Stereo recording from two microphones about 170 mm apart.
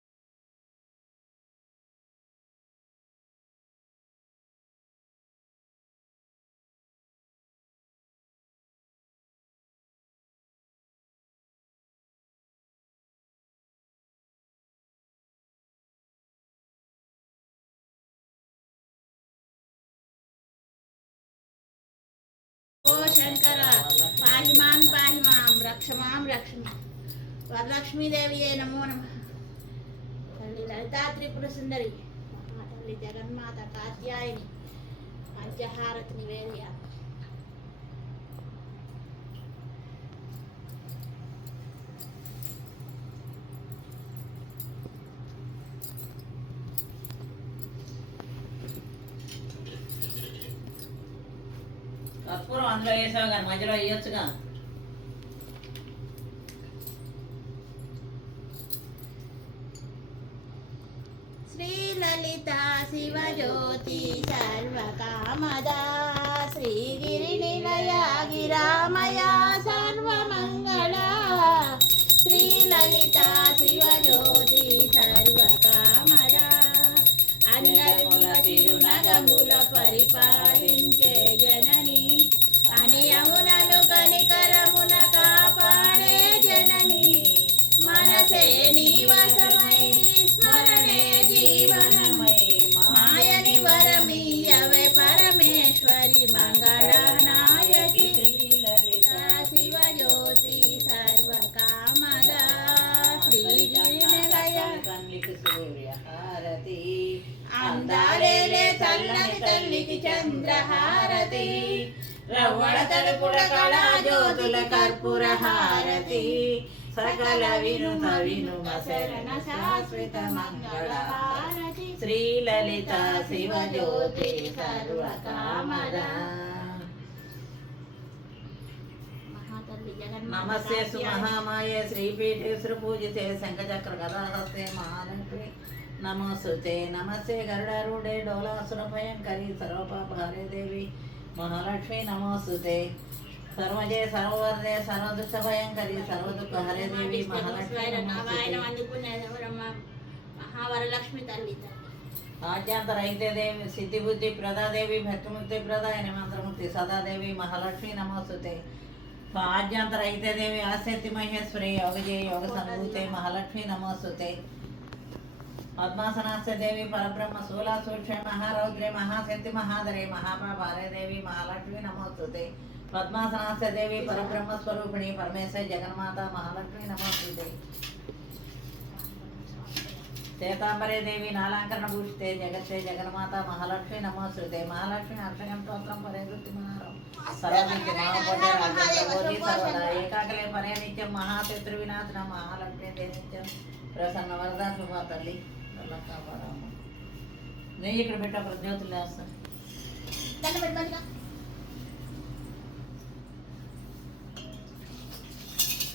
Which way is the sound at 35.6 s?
45° left (ahead or behind).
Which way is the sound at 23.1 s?
50° left (ahead or behind).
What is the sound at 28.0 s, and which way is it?
A woman's voice, 85° left.